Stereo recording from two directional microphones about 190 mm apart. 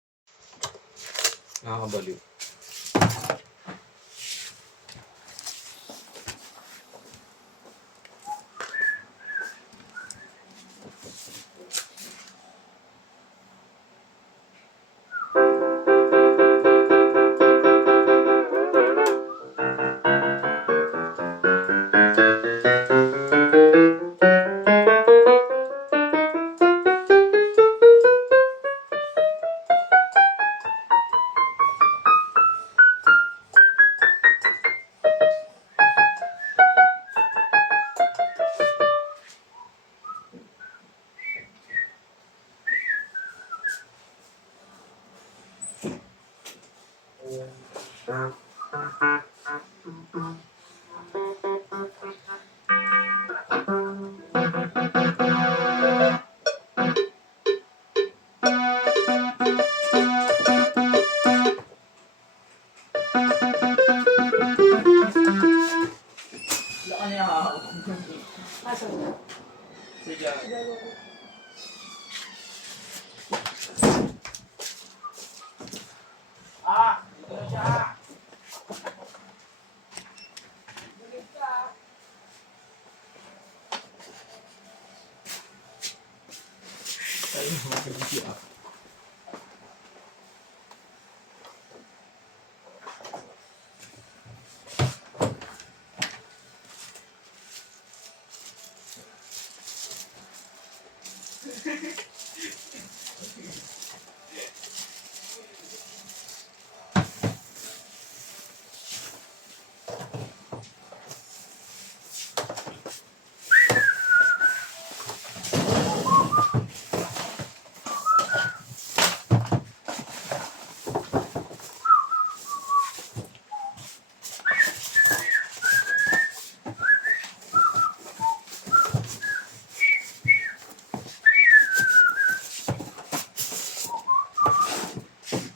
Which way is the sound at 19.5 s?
20° right (ahead or behind).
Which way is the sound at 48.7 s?
20° right (ahead or behind).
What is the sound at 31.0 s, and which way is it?
Keyboard, 20° right (ahead or behind).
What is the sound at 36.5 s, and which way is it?
Music, 20° right (ahead or behind).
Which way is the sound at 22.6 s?
20° right (ahead or behind).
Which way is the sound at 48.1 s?
20° right (ahead or behind).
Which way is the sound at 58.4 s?
25° right (ahead or behind).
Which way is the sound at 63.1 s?
20° right (ahead or behind).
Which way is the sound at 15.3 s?
20° right (ahead or behind).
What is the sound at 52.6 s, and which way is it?
Music, 25° right (ahead or behind).